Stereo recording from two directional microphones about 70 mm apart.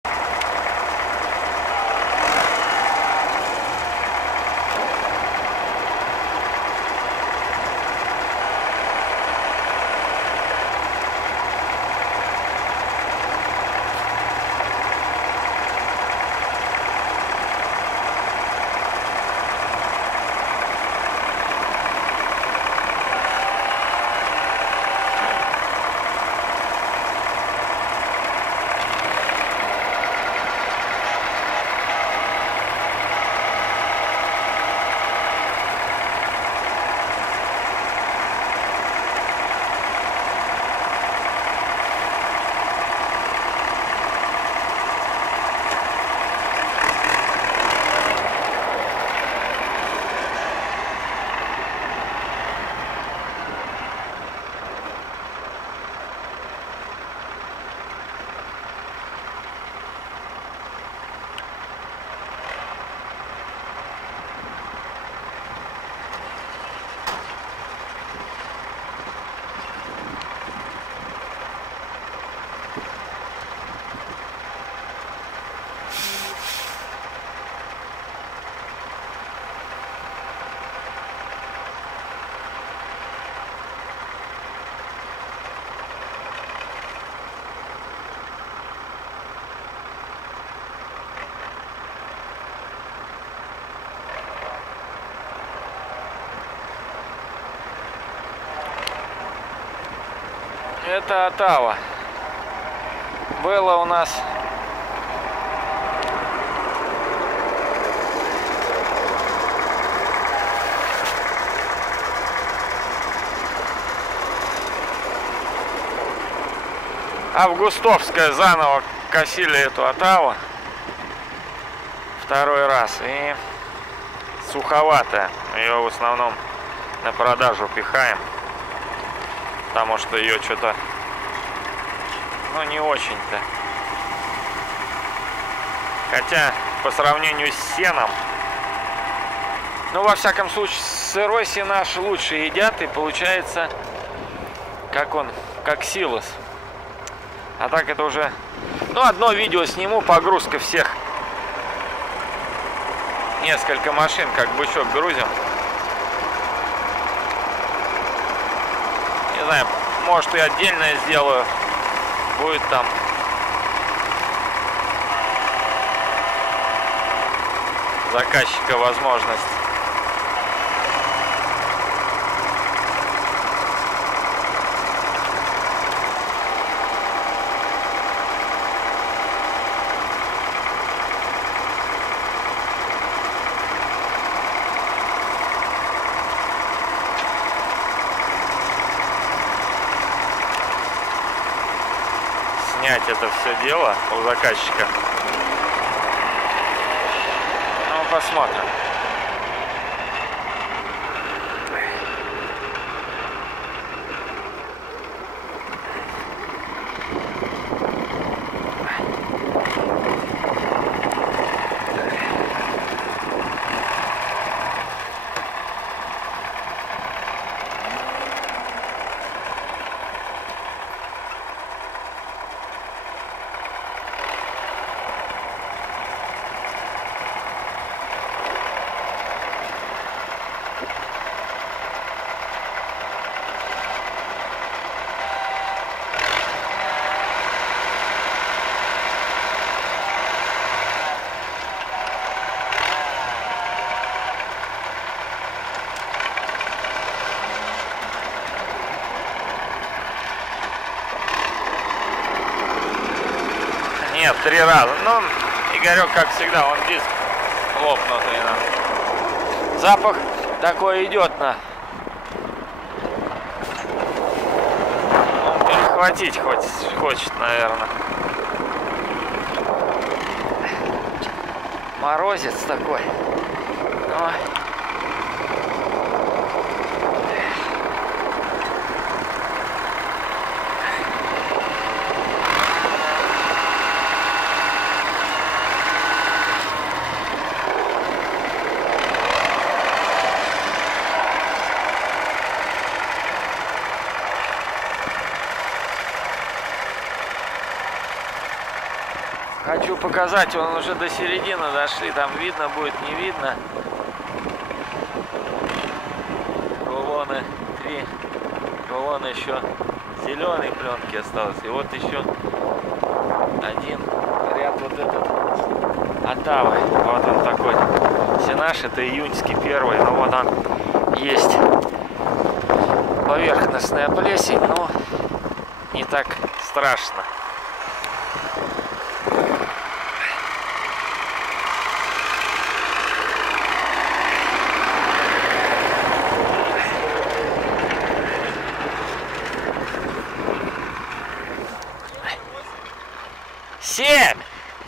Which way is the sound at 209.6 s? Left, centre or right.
Left.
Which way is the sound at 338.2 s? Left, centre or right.
Centre.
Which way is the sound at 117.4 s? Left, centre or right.
Centre.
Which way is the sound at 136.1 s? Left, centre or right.
Centre.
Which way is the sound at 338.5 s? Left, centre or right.
Centre.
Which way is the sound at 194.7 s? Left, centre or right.
Left.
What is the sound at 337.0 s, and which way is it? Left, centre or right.
Vehicle, centre.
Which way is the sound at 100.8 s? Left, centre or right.
Centre.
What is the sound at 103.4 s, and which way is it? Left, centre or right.
Speech, centre.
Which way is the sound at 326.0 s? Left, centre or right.
Centre.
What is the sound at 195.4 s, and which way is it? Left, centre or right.
Vehicle, left.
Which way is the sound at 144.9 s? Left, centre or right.
Centre.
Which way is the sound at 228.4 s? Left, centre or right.
Left.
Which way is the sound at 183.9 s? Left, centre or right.
Left.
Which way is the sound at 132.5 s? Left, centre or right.
Centre.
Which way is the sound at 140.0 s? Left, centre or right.
Centre.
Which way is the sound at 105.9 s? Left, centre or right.
Left.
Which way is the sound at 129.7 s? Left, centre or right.
Centre.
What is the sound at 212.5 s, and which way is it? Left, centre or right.
Vehicle, left.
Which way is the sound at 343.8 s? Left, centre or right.
Centre.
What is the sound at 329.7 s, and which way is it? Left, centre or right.
Vehicle, centre.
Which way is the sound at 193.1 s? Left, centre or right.
Left.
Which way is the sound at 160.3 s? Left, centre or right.
Centre.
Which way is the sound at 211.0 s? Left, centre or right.
Left.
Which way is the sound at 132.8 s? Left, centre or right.
Centre.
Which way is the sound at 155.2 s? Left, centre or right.
Left.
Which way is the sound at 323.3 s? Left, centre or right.
Centre.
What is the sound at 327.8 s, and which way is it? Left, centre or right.
Vehicle, right.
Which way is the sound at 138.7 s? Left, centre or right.
Left.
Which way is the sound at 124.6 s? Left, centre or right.
Centre.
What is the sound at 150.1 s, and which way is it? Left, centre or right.
Speech, centre.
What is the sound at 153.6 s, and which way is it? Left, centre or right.
Speech, centre.